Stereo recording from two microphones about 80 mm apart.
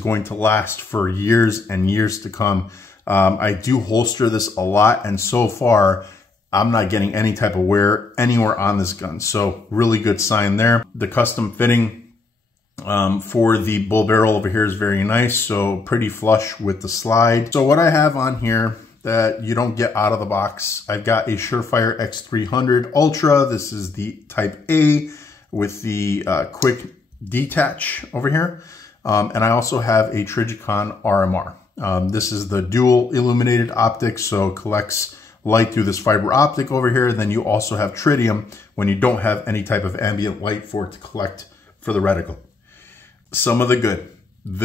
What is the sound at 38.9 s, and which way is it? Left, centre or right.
Speech, left.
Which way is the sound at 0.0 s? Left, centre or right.
Left.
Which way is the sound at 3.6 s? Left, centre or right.
Left.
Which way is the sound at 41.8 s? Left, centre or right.
Centre.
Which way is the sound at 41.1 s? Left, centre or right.
Left.